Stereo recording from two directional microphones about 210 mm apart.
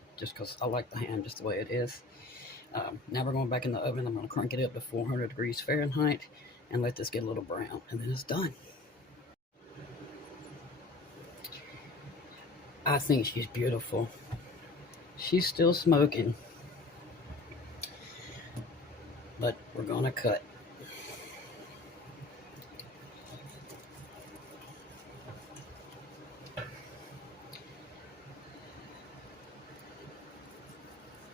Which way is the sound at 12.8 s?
45° left (ahead or behind).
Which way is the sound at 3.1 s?
45° left (ahead or behind).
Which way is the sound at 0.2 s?
50° left (ahead or behind).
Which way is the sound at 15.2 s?
45° left (ahead or behind).